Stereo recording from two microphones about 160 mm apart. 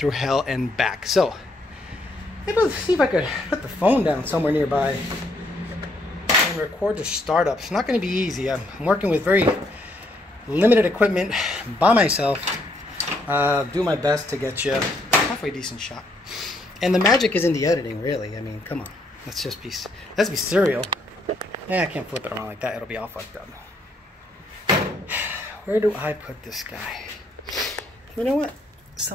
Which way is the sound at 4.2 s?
10° left (ahead or behind).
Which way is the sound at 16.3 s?
Centre (ahead or behind).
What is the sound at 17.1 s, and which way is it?
Speech, 5° left (ahead or behind).